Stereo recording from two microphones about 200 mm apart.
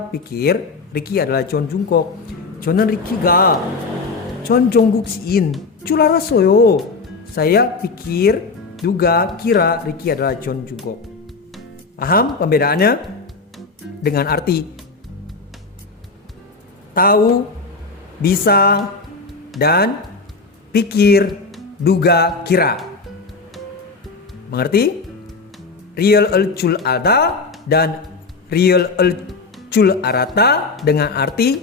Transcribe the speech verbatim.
pikir Ricky adalah John Jungkook. 저는 리키가 전 종국 씨인 줄 알았어요. Saya pikir, duga, kira Ricky adalah John Jungkook. Paham pembedaannya? Dengan arti tahu, bisa, dan pikir, duga, kira. Mengerti? Real el chul alda dan real el chul arata dengan arti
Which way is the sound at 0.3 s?
50° left (ahead or behind).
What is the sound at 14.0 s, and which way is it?
Speech, 50° left (ahead or behind).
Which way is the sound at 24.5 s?
50° left (ahead or behind).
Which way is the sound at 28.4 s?
50° left (ahead or behind).